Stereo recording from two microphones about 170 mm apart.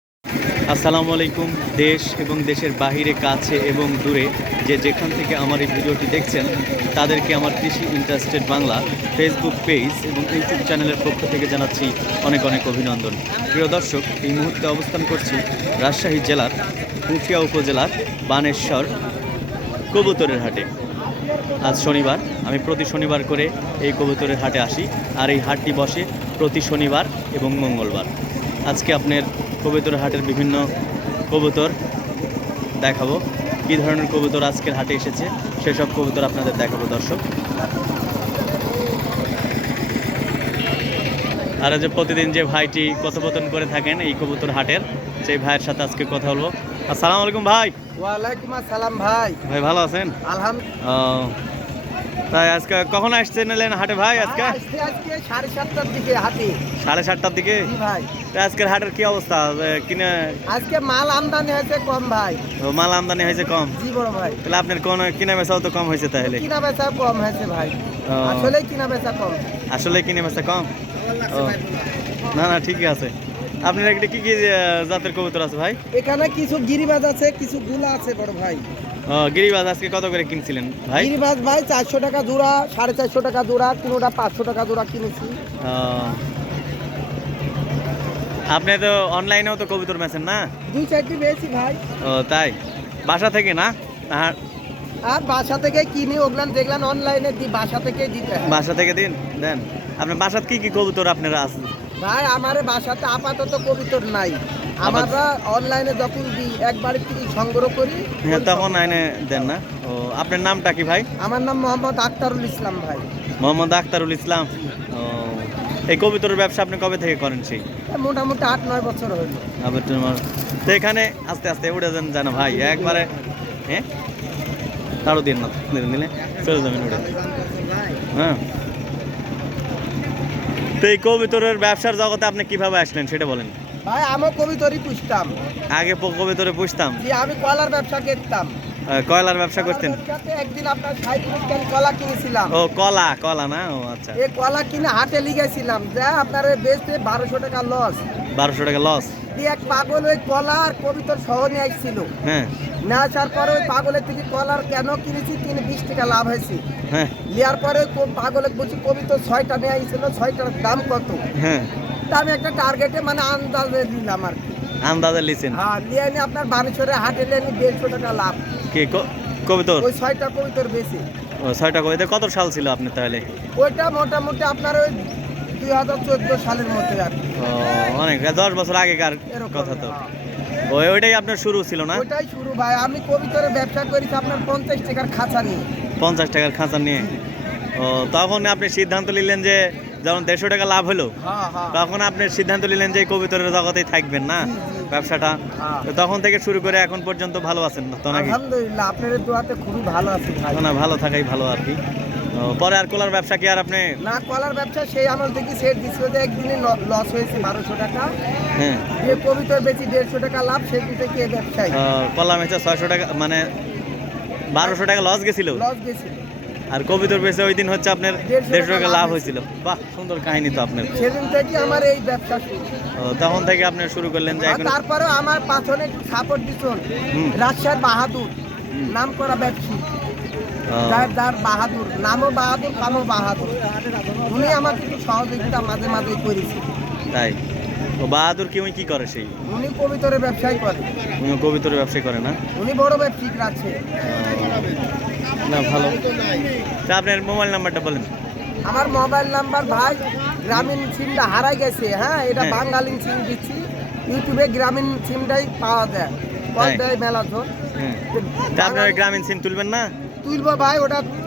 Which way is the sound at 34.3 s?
5° right (ahead or behind).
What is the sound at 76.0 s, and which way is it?
Speech, 35° left (ahead or behind).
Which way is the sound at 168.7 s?
15° right (ahead or behind).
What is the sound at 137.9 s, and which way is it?
Speech, 5° right (ahead or behind).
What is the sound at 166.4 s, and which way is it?
Speech, 5° left (ahead or behind).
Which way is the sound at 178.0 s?
15° right (ahead or behind).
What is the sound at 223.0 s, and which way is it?
Speech, 20° right (ahead or behind).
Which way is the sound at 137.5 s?
30° right (ahead or behind).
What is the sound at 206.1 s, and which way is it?
Speech, 5° left (ahead or behind).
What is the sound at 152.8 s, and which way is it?
Speech, 10° left (ahead or behind).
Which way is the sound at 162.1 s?
10° left (ahead or behind).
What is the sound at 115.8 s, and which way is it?
Speech, 10° right (ahead or behind).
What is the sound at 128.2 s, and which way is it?
Speech, 20° right (ahead or behind).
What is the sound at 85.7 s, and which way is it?
Speech, 10° right (ahead or behind).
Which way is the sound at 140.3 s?
Centre (ahead or behind).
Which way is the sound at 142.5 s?
15° right (ahead or behind).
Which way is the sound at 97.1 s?
30° right (ahead or behind).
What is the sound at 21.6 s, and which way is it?
A man's voice, 5° right (ahead or behind).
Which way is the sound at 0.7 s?
5° right (ahead or behind).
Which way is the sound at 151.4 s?
10° left (ahead or behind).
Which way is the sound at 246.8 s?
10° right (ahead or behind).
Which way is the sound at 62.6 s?
15° right (ahead or behind).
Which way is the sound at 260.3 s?
Centre (ahead or behind).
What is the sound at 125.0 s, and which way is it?
Speech, 20° right (ahead or behind).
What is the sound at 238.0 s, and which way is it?
Speech, 20° right (ahead or behind).